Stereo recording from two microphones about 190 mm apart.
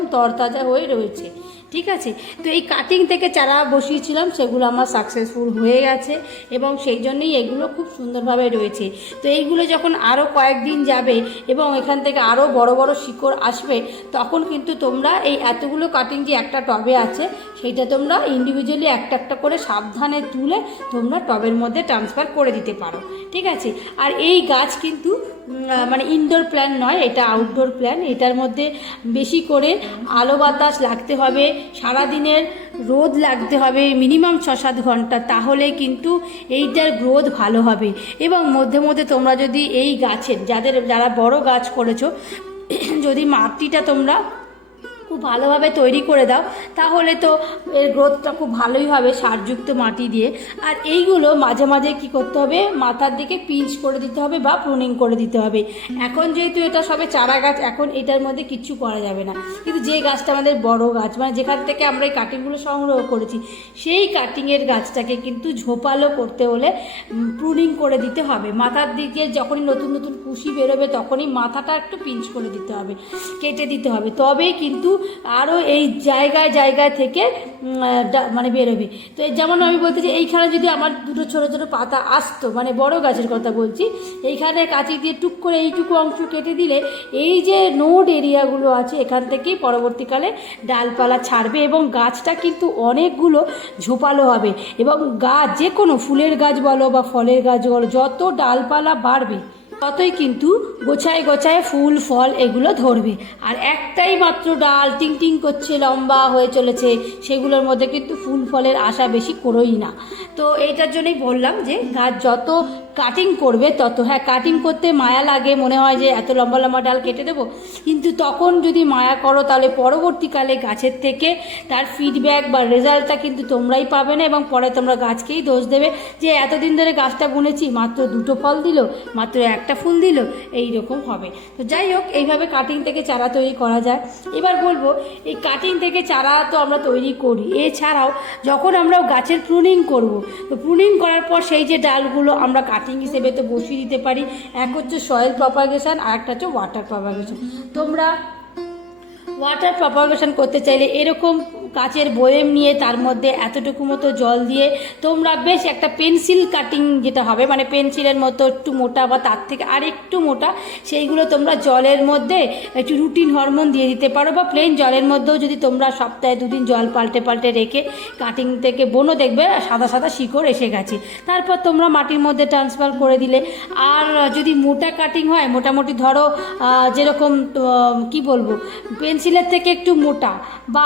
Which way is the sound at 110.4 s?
35° left (ahead or behind).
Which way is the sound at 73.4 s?
35° left (ahead or behind).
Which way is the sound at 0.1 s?
25° left (ahead or behind).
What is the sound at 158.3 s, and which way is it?
A woman's voice, 30° left (ahead or behind).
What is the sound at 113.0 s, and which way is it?
A woman's voice, 35° left (ahead or behind).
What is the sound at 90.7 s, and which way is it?
A woman's voice, 35° left (ahead or behind).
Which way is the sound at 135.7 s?
30° left (ahead or behind).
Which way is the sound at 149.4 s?
40° left (ahead or behind).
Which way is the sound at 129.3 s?
40° left (ahead or behind).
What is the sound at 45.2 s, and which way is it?
A woman's voice, 35° left (ahead or behind).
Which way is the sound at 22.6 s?
30° left (ahead or behind).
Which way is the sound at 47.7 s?
20° left (ahead or behind).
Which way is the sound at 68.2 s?
35° left (ahead or behind).